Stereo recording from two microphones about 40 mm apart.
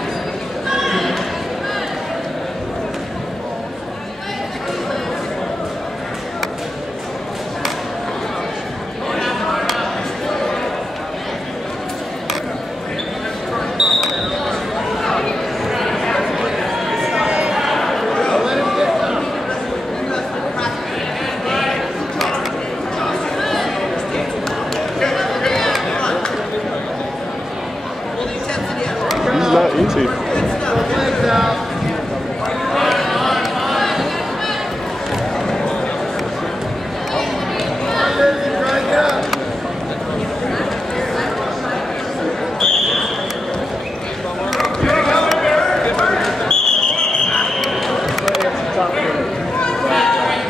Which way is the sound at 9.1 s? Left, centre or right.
Centre.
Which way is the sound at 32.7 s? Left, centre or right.
Centre.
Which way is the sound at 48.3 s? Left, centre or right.
Centre.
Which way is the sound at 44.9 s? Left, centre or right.
Centre.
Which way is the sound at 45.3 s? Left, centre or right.
Centre.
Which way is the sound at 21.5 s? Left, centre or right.
Centre.